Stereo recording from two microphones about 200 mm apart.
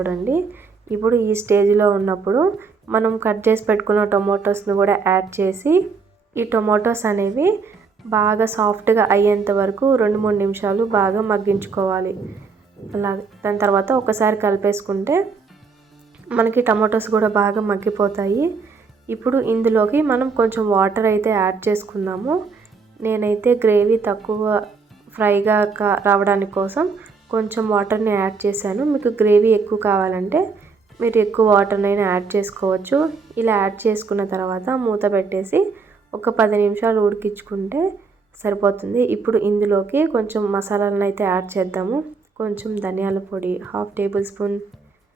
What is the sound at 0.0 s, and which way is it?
A woman's voice, 10° right (ahead or behind).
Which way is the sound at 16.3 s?
10° right (ahead or behind).